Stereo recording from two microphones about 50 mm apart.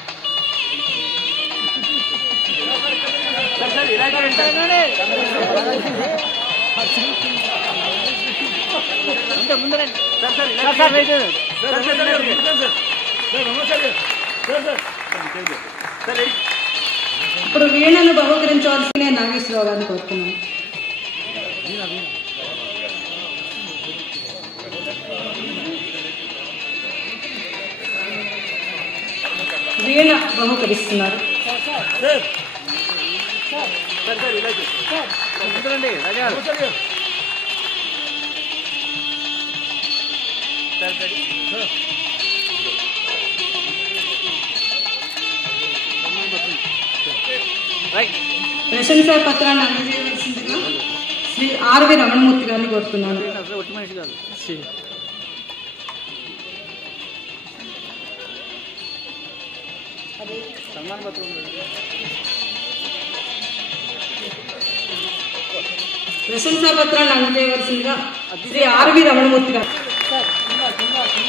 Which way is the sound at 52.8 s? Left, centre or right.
Left.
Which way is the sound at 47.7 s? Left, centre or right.
Left.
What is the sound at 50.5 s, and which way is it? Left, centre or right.
Music, left.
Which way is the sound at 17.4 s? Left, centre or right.
Left.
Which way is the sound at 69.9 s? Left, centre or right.
Left.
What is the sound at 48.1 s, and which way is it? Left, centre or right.
A man's voice, left.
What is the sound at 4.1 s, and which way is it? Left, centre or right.
Speech, left.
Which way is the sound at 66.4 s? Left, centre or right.
Left.